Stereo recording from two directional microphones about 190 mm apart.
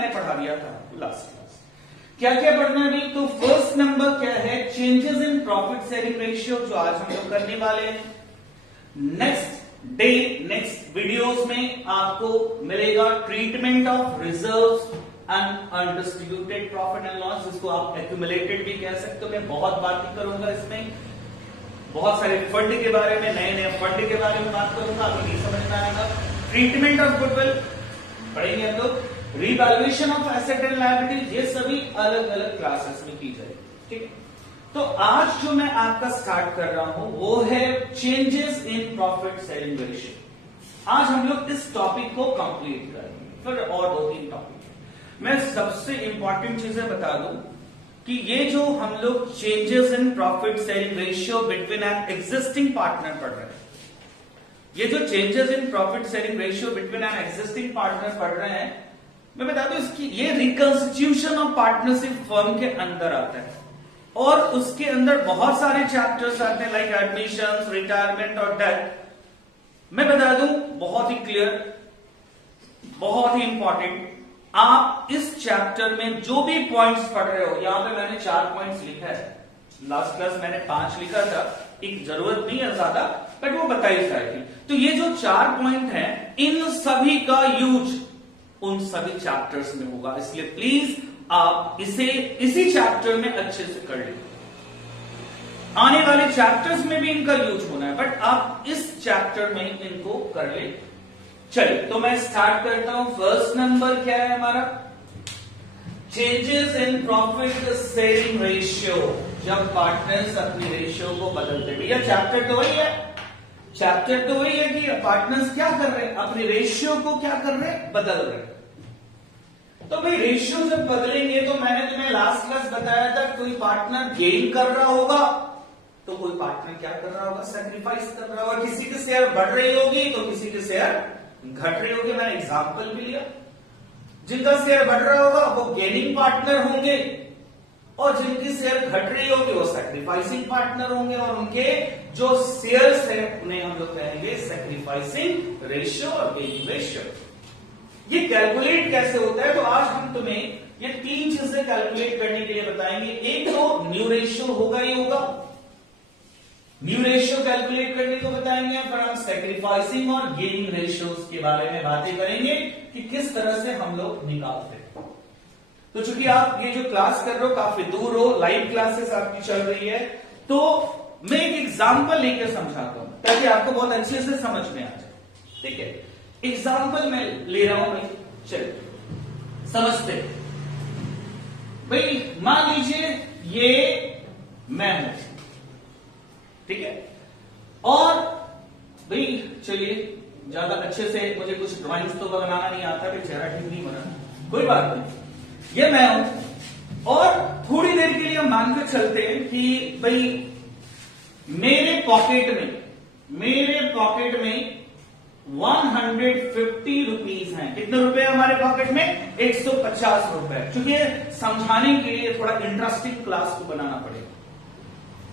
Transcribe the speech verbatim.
पढ़ा दिया था लास्ट क्लास। क्या क्या पढ़ना है? तो फर्स्ट नंबर क्या है? Changes in profit sharing ratio, जो आज हम लोग करने वाले हैं। नेक्स्ट डे नेक्स्ट वीडियोस में आपको मिलेगा treatment of reserves and undistributed profit and loss, जिसको आप एक्यूमुलेटेड भी कह सकते हो। मैं बहुत बातें करूंगा इसमें, बहुत सारे फंड के बारे में, नए नए फंड के बारे में बात करूंगा, अभी नहीं समझ में आएगा। ट्रीटमेंट ऑफ गुडविल पढ़ेंगे हम लोग, revaluation of asset and liability, ये सभी अलग अलग क्लासेस में की जाएगी। ठीक है, तो आज जो मैं आपका स्टार्ट कर रहा हूं वो है changes in profit sharing ratio. आज हम लोग इस टॉपिक को कंप्लीट करेंगे, फिर और दो तीन टॉपिक। मैं सबसे इंपॉर्टेंट चीजें बता दूं कि ये जो हम लोग changes in profit sharing ratio between an existing partner पढ़ रहे हैं, ये जो changes in profit sharing ratio between an existing partner पढ़ रहे हैं, मैं बता दूं इसकी ये रिकंस्टिट्यूशन ऑफ पार्टनरशिप फर्म के अंदर आता है और उसके अंदर बहुत सारे चैप्टर्स आते हैं, लाइक एडमिशन, रिटायरमेंट और डेथ। मैं बता दूं बहुत ही क्लियर, बहुत ही इंपॉर्टेंट, आप इस चैप्टर में जो भी पॉइंट्स पढ़ रहे हो, यहां पे मैंने चार पॉइंट्स लिखा है, लास्ट क्लास मैंने पांच लिखा था, एक जरूरत नहीं है ज्यादा, बट वो बताई जाएगी। तो ये जो चार पॉइंट हैं, इन सभी का यूज उन सभी चैप्टर्स में होगा, इसलिए प्लीज आप इसे इसी चैप्टर में अच्छे से कर लें। आने वाले चैप्टर्स में भी इनका यूज होना है, बट आप इस चैप्टर में इनको कर ले। चलिए, तो मैं स्टार्ट करता हूं। फर्स्ट नंबर क्या है हमारा? Changes in profit sharing ratio, जब पार्टनर्स अपनी रेशियो को बदलते। भैया चैप्टर तो वही है, चैप्टर तो वही है कि पार्टनर्स क्या कर रहे हैं, अपनी रेशियो को क्या कर रहे हैं, बदल रहे हैं। तो भाई रेशियो जब बदलेंगे, तो मैंने तुम्हें लास्ट क्लास बताया था, कोई पार्टनर गेन कर रहा होगा तो कोई पार्टनर क्या कर रहा होगा, सैक्रिफाइस कर रहा होगा। किसी के शेयर बढ़ रही होगी तो किसी के शेयर घट रही होगी। मैंने एग्जांपल भी लिया, जिनका शेयर बढ़ रहा होगा वो गेनिंग पार्टनर होंगे और जिनकी शेयर घट रही होगी वो सैक्रिफाइसिंग पार्टनर होंगे, और उनके जो शेयर्स है उन्हें हम लोग कहेंगे सैक्रिफाइसिंग रेशियो और गेनिंग रेशियो। ये कैलकुलेट कैसे होता है, तो आज हम तुम्हें ये तीन चीजें कैलकुलेट करने के लिए बताएंगे। एक तो न्यू रेशियो होगा ही होगा, न्यू रेशियो कैलकुलेट करने को बताएंगे, फिर हम सैक्रिफाइसिंग और गेनिंग रेशियोज के बारे में बातें करेंगे कि किस तरह से हम लोग निकालते हैं। तो चूंकि आप ये जो क्लास कर रहे हो काफी दूर हो, लाइव क्लासेस आपकी चल रही है, तो मैं एक एग्जाम्पल लेकर समझाता हूं ताकि आपको बहुत अच्छे से समझ में आ जाए। ठीक है, एग्जाम्पल मैं ले रहा हूं भाई, चलिए समझते भाई। मान लीजिए ये मैं हूं, ठीक है, और भाई चलिए ज्यादा अच्छे से मुझे कुछ ड्राइंग्स तो बनाना नहीं आता, कि चेहरा ठीक नहीं बना, कोई बात नहीं, ये मैं हूं। और थोड़ी देर के लिए हम मानकर चलते हैं कि भाई मेरे पॉकेट में मेरे पॉकेट में वन हंड्रेड फिफ्टी रुपीज हैं। कितने रुपए हमारे पॉकेट में? एक सौ पचास रुपए। क्योंकि समझाने के लिए थोड़ा इंटरेस्टिंग क्लास को बनाना पड़ेगा।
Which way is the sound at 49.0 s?
Centre (ahead or behind).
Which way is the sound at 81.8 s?
Centre (ahead or behind).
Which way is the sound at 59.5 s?
Centre (ahead or behind).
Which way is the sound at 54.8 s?
Centre (ahead or behind).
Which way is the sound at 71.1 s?
Centre (ahead or behind).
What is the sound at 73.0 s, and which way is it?
A woman's voice, centre (ahead or behind).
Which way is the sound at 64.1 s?
Centre (ahead or behind).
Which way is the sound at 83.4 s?
Centre (ahead or behind).